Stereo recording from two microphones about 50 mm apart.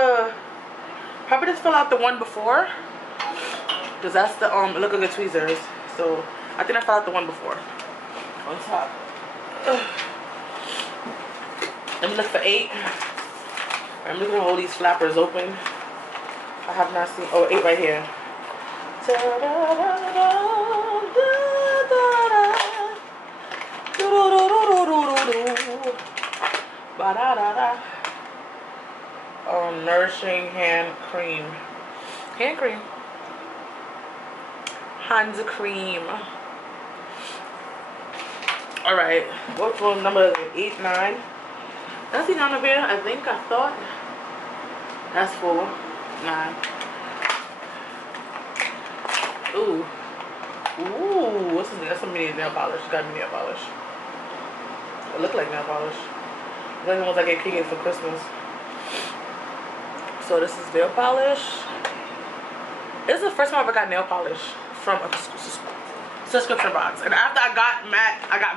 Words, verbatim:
Uh, probably just fill out the one before, because that's the um look like the tweezers. So I think I filled out the one before on top. Ugh. Let me look for eight. I'm just gonna hold these flappers open. I have not seen. Oh, eight right here. Um, nourishing hand cream. Hand cream. Hands cream. Alright. What phone number is it? eight, nine. That's the nine of here. I think I thought. That's four. Nine. Ooh. Ooh. What's this? That's some mini nail polish. Got me nail polish. It look like nail polish. That's the ones I get kids for Christmas. So this is nail polish. This is the first time I ever got nail polish from a subscription box. And after I got Matt, I got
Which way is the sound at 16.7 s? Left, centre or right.
Left.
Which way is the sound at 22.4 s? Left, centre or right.
Left.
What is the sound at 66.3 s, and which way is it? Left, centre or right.
A woman's voice, centre.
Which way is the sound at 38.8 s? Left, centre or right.
Centre.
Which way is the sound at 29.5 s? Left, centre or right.
Centre.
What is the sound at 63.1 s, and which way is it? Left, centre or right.
A woman's voice, centre.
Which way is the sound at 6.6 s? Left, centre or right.
Centre.